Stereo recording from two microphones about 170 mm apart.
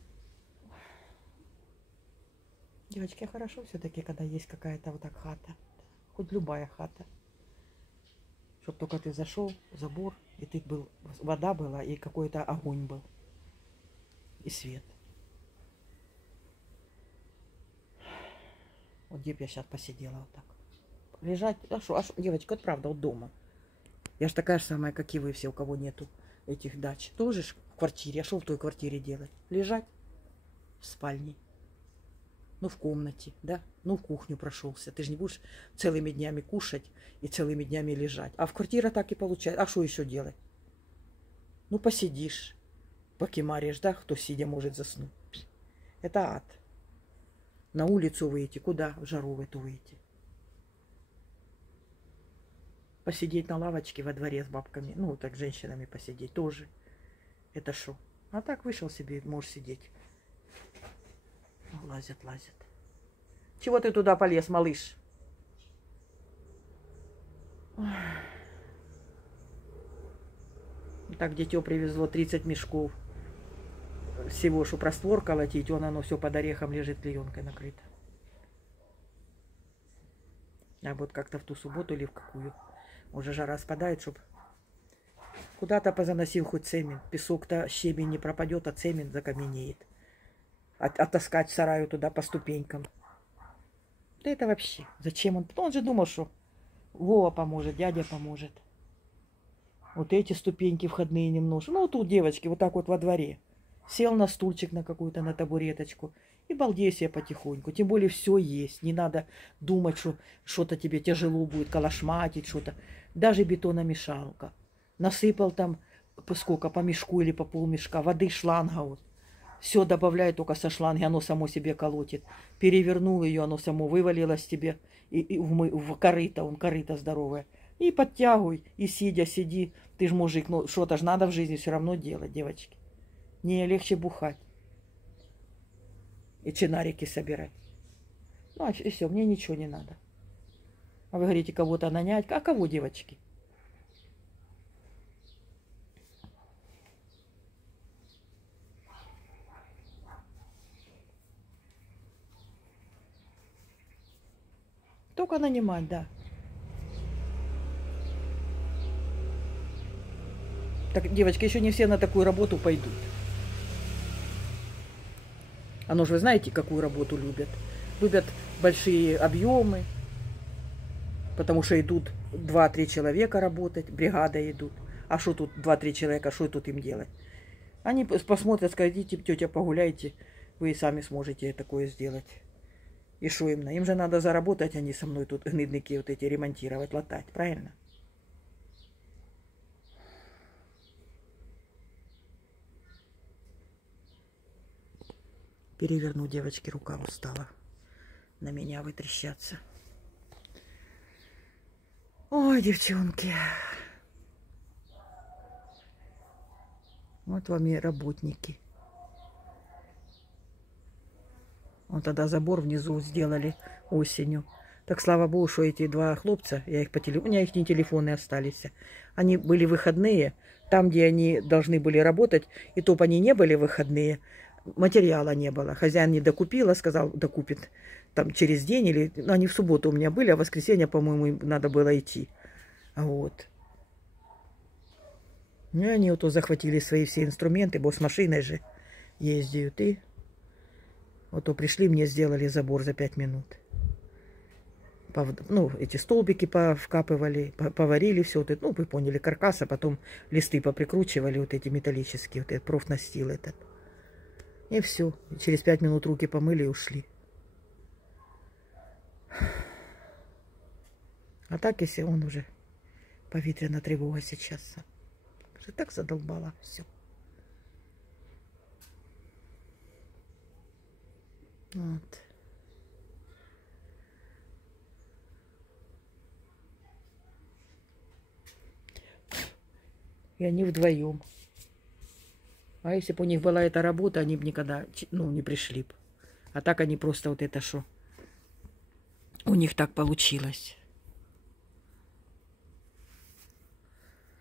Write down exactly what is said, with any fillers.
Девочки, хорошо все-таки, когда есть какая-то вот так хата. Хоть любая хата. Чтоб только ты зашел, забор, и ты был, вода была, и какой-то огонь был. И свет. Вот где б я сейчас посидела вот так. Лежать. А что, а шо, девочка, вот правда, вот дома. Я ж такая же самая, как и вы все, у кого нету этих дач. Тоже ж в квартире. А что в той квартире делать? Лежать в спальне. Ну, в комнате, да? Ну, в кухню прошелся. Ты же не будешь целыми днями кушать и целыми днями лежать. А в квартире так и получается. А что еще делать? Ну, посидишь, покемаришь, да? Кто сидя может заснуть. Это ад. На улицу выйти. Куда? В жару в эту выйти. Посидеть на лавочке во дворе с бабками. Ну, так с женщинами посидеть тоже. Это шо? А так вышел себе, можешь сидеть. Лазят, лазят. Чего ты туда полез, малыш? Так дитё привезло тридцать мешков. Всего, что проствор колотить, вон оно все под орехом лежит, клеенкой накрыто. А вот как-то в ту субботу или в какую. Уже жара спадает, чтоб куда-то позаносил хоть цемень. Песок-то, щебень не пропадет, а цемень закаменеет. Оттаскать сараю туда по ступенькам. Да это вообще. Зачем он? Он же думал, что Вова поможет, дядя поможет. Вот эти ступеньки входные немножко. Ну, тут, девочки, вот так вот во дворе. Сел на стульчик на какую-то, на табуреточку. И балдей себе потихоньку. Тем более все есть. Не надо думать, что что-то тебе тяжело будет, калашматить что-то. Даже бетономешалка. Насыпал там сколько, по мешку или по полмешка. Воды шланга вот. Все добавляет только со шланга, оно само себе колотит. Перевернул ее, оно само вывалилось тебе и, и в, в корыто, он корыто здоровое. И подтягивай, и сидя, сиди. Ты ж мужик, ну что-то ж надо в жизни все равно делать, девочки. Не легче бухать. И чинарики собирать. Ну, и все, мне ничего не надо. А вы говорите, кого-то нанять. А кого, девочки? Только нанимать, да. Так, девочки, еще не все на такую работу пойдут. А ну же, вы знаете, какую работу любят? Любят большие объемы, потому что идут два-три человека работать, бригада идут. А что тут два-три человека, что тут им делать? Они посмотрят, скажут, идите, тетя, погуляйте, вы и сами сможете такое сделать. И шо им? Им же надо заработать, а не со мной тут гнидники вот эти ремонтировать, латать, правильно? Переверну, девочки, рука устала на меня вытрещаться. Ой, девчонки. Вот вам и работники. Вот тогда забор внизу сделали осенью. Так слава богу, что эти два хлопца, я их по телефону, у меня их не телефоны остались. Они были выходные, там, где они должны были работать, и то они не были выходные, материала не было. Хозяин не докупил, а сказал, докупит там через день, или ну, они в субботу у меня были, а в воскресенье, по-моему, им надо было идти. Вот. Ну, и они вот захватили свои все инструменты, бо с машиной же ездят, и вот то пришли, мне сделали забор за пять минут. Ну, эти столбики повкапывали, поварили все. Вот это, ну, вы поняли, каркас, а потом листы поприкручивали, вот эти металлические, вот этот профнастил этот. И все. Через пять минут руки помыли и ушли. А так, если он уже повітряна тревога сейчас. Уже так задолбала все. Вот. И они вдвоем. А если бы у них была эта работа, они бы никогда, ну, не пришли бы. А так они просто вот это шо. У них так получилось.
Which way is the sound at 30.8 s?
Centre (ahead or behind).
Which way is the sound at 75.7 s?
5° right (ahead or behind).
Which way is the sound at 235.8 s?
25° left (ahead or behind).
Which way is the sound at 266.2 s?
20° left (ahead or behind).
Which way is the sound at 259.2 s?
20° left (ahead or behind).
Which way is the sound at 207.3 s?
20° left (ahead or behind).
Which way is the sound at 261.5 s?
15° left (ahead or behind).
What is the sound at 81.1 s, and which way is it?
Speech, centre (ahead or behind).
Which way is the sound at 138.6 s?
10° left (ahead or behind).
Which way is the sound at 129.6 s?
Centre (ahead or behind).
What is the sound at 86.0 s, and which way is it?
Speech, 10° left (ahead or behind).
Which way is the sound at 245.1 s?
20° left (ahead or behind).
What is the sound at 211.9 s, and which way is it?
Speech, 15° left (ahead or behind).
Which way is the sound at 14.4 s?
Centre (ahead or behind).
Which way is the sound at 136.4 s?
10° left (ahead or behind).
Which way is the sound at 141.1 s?
Centre (ahead or behind).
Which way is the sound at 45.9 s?
Centre (ahead or behind).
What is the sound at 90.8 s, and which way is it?
Speech, centre (ahead or behind).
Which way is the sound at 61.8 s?
10° right (ahead or behind).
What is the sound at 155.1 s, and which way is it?
Speech, centre (ahead or behind).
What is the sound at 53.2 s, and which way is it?
Speech, centre (ahead or behind).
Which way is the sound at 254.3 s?
20° left (ahead or behind).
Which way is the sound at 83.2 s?
10° left (ahead or behind).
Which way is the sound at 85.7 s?
Centre (ahead or behind).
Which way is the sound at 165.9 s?
10° left (ahead or behind).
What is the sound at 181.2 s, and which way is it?
Speech, 5° left (ahead or behind).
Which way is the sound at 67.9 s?
5° left (ahead or behind).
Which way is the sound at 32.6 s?
Centre (ahead or behind).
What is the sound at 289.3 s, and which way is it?
Speech, 10° left (ahead or behind).